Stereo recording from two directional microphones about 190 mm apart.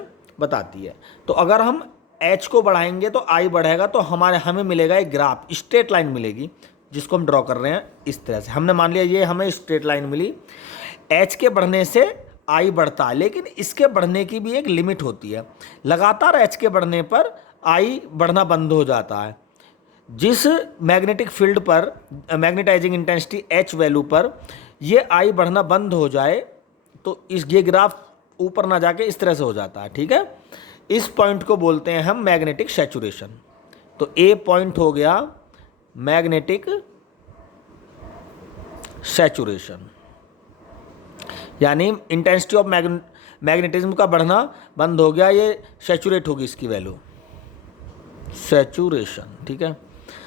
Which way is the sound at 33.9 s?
40° left (ahead or behind).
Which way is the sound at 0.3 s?
30° left (ahead or behind).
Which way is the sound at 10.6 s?
35° left (ahead or behind).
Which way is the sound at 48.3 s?
40° left (ahead or behind).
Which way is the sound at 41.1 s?
40° left (ahead or behind).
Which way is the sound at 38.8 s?
40° left (ahead or behind).